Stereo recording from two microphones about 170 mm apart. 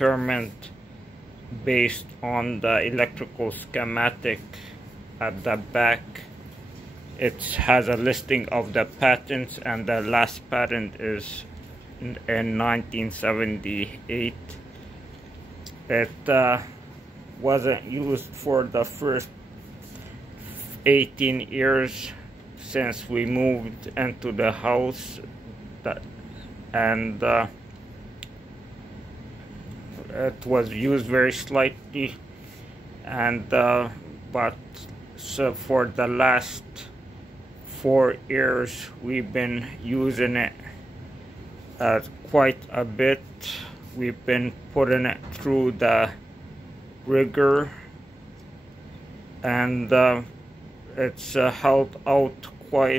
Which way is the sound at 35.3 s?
5° right (ahead or behind).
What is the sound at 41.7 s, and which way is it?
Speech, centre (ahead or behind).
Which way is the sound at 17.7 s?
20° right (ahead or behind).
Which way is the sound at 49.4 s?
Centre (ahead or behind).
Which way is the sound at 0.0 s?
5° left (ahead or behind).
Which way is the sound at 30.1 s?
5° right (ahead or behind).